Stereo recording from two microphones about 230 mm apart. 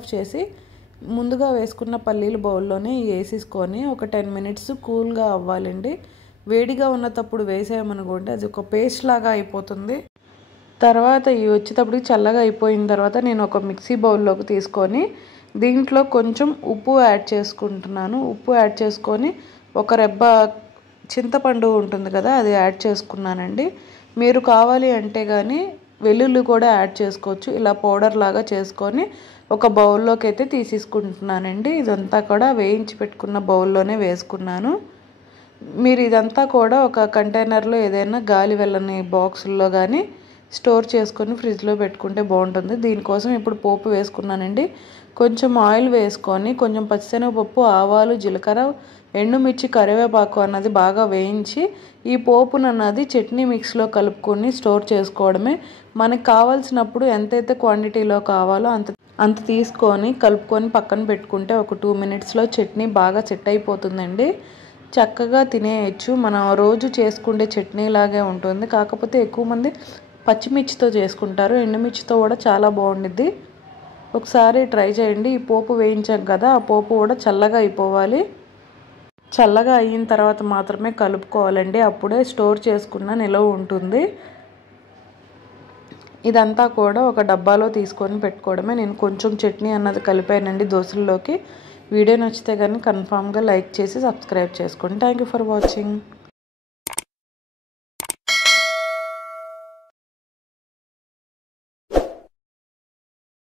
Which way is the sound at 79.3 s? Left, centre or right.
Left.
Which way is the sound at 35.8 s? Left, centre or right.
Centre.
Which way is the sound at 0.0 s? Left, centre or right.
Left.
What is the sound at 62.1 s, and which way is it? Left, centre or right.
A woman's voice, left.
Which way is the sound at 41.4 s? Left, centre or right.
Centre.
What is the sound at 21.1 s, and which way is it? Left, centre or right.
A woman's voice, centre.